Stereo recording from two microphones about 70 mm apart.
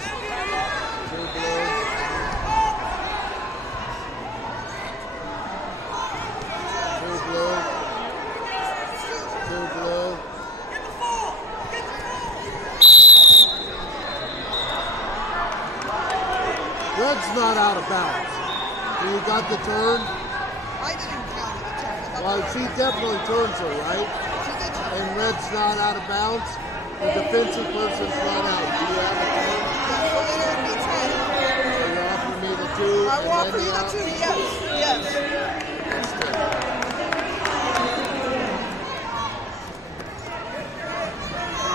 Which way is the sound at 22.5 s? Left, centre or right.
Left.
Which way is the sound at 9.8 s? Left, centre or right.
Left.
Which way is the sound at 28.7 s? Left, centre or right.
Right.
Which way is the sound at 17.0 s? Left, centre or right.
Left.